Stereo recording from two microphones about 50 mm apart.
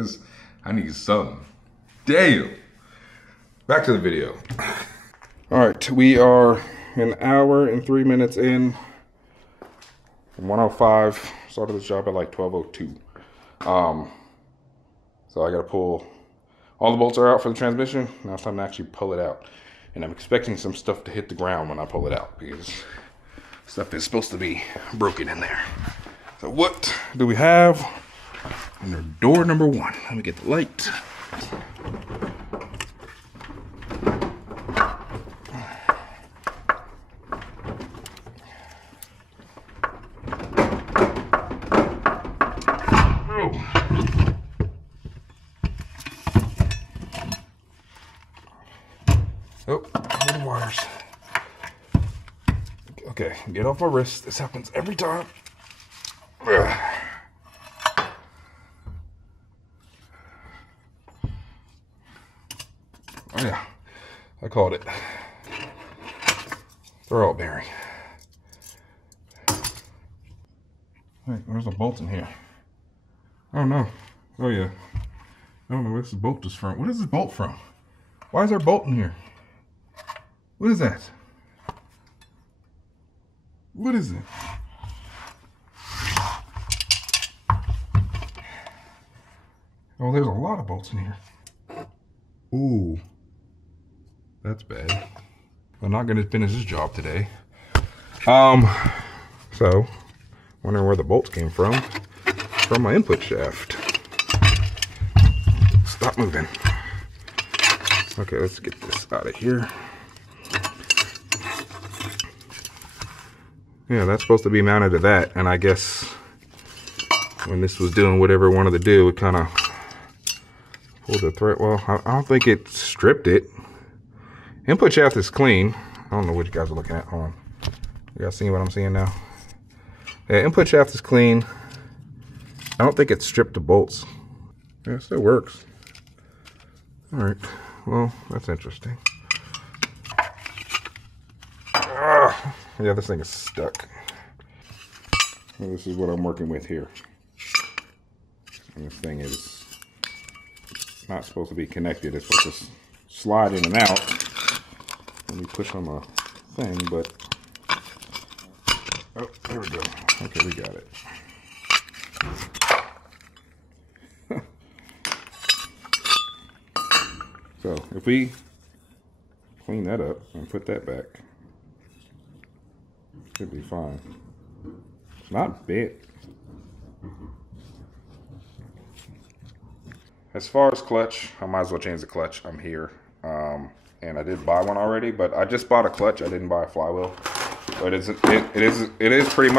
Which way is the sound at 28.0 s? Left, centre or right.
Centre.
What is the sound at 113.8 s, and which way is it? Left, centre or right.
Speech, centre.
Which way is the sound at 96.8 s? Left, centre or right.
Centre.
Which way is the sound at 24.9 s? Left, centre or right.
Centre.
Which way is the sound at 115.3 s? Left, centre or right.
Centre.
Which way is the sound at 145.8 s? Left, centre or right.
Centre.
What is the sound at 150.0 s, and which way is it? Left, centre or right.
Clink, left.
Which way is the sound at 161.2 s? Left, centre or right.
Centre.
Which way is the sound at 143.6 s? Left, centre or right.
Centre.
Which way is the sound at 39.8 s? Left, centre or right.
Centre.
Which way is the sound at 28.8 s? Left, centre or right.
Left.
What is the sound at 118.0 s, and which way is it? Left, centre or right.
Speech, centre.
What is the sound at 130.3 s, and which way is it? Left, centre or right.
Speech, right.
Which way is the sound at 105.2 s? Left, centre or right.
Centre.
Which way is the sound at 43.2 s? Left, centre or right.
Centre.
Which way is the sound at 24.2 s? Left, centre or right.
Left.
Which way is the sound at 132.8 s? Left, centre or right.
Right.